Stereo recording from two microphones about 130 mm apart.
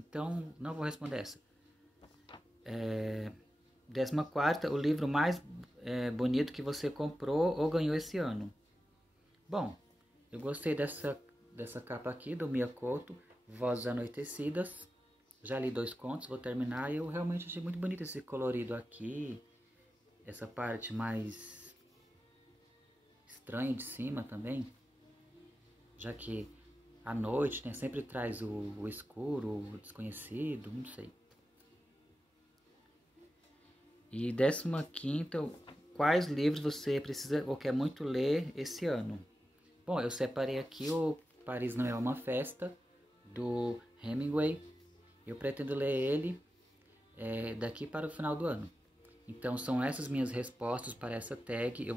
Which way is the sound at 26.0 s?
10° right (ahead or behind).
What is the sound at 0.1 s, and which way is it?
Speech, 10° right (ahead or behind).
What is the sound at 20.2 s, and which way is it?
Speech, 15° right (ahead or behind).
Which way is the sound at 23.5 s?
15° right (ahead or behind).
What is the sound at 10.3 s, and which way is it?
Speech, 10° right (ahead or behind).